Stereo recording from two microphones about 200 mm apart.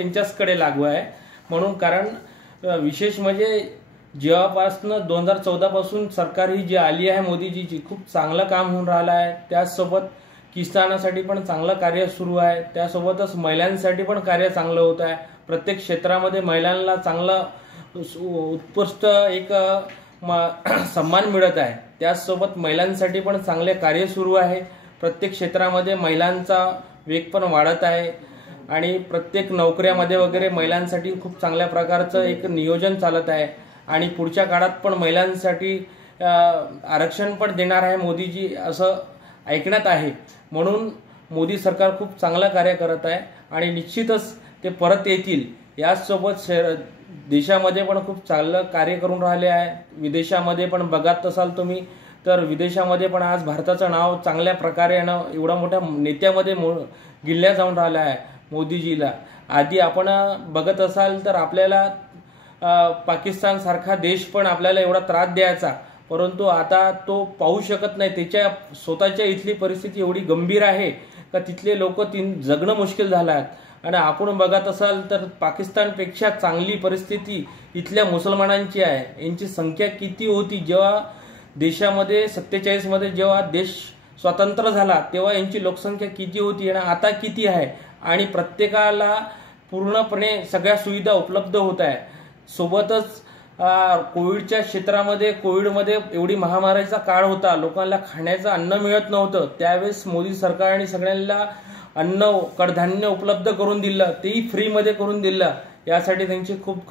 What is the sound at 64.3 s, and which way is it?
A man's voice, 20° right (ahead or behind).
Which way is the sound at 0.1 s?
25° right (ahead or behind).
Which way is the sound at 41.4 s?
25° right (ahead or behind).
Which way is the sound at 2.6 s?
25° right (ahead or behind).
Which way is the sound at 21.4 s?
25° right (ahead or behind).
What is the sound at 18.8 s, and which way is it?
A man's voice, 25° right (ahead or behind).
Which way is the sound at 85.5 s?
25° right (ahead or behind).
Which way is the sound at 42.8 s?
25° right (ahead or behind).